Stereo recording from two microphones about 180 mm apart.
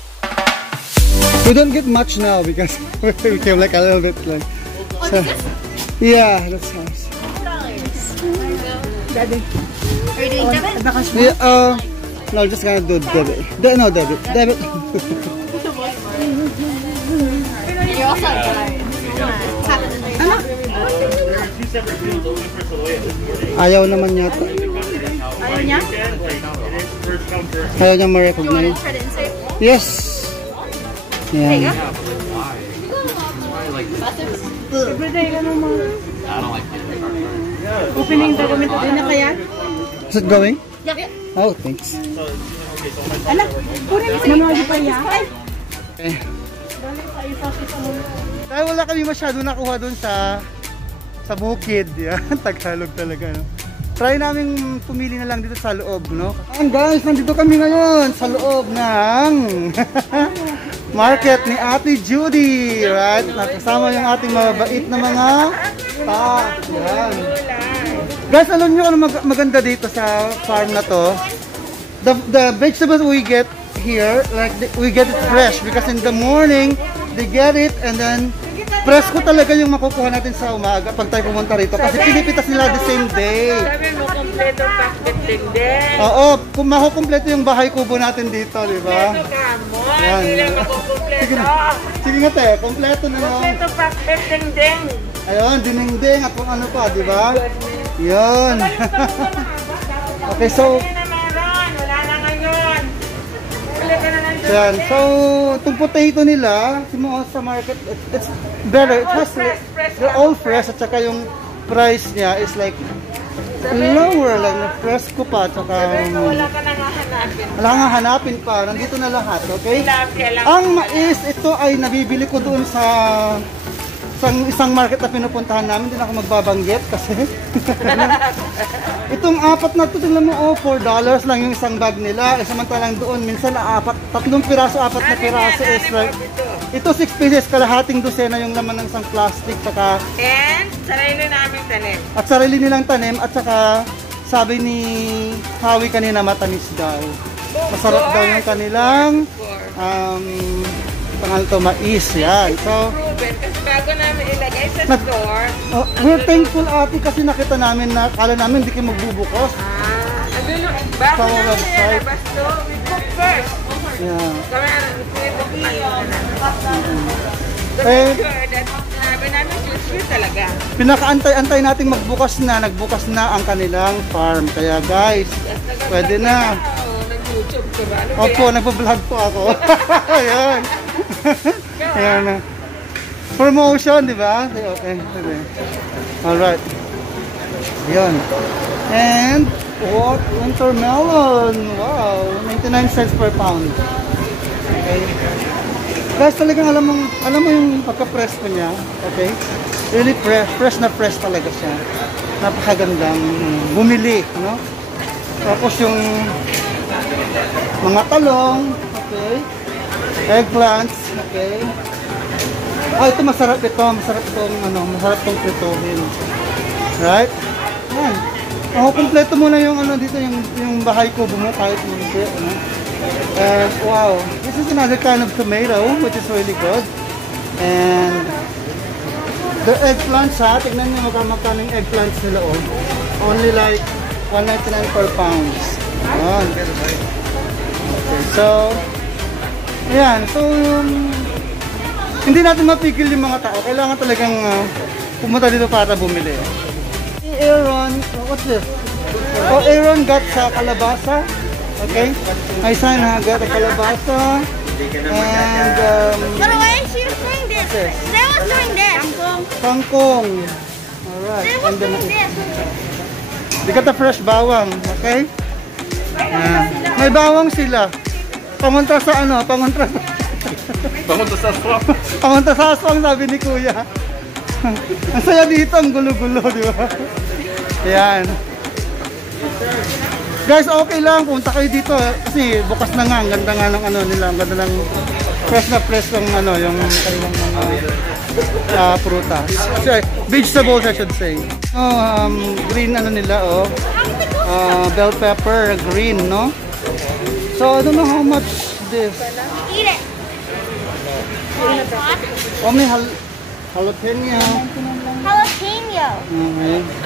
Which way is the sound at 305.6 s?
20° left (ahead or behind).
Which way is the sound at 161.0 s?
25° left (ahead or behind).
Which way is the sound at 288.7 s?
Centre (ahead or behind).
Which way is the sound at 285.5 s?
5° right (ahead or behind).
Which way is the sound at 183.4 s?
5° left (ahead or behind).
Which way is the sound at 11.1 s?
35° left (ahead or behind).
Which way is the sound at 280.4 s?
Centre (ahead or behind).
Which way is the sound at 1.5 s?
60° left (ahead or behind).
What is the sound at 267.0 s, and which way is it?
Speech, 5° left (ahead or behind).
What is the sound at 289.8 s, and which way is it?
Speech, 10° left (ahead or behind).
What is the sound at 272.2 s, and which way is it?
Speech, centre (ahead or behind).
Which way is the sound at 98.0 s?
15° right (ahead or behind).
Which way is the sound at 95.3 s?
35° right (ahead or behind).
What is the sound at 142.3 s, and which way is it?
Speech, 15° right (ahead or behind).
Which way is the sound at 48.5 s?
5° left (ahead or behind).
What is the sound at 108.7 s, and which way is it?
Speech, 10° right (ahead or behind).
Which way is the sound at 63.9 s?
15° right (ahead or behind).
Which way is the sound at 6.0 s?
45° left (ahead or behind).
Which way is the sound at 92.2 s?
40° right (ahead or behind).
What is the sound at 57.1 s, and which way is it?
Speech, centre (ahead or behind).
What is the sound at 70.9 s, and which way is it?
A man's voice, centre (ahead or behind).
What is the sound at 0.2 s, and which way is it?
Music, centre (ahead or behind).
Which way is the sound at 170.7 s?
Centre (ahead or behind).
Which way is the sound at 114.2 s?
5° right (ahead or behind).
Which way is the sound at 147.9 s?
15° right (ahead or behind).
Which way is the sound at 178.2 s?
Centre (ahead or behind).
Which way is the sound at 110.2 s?
5° right (ahead or behind).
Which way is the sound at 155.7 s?
10° right (ahead or behind).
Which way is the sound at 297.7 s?
Centre (ahead or behind).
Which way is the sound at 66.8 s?
Centre (ahead or behind).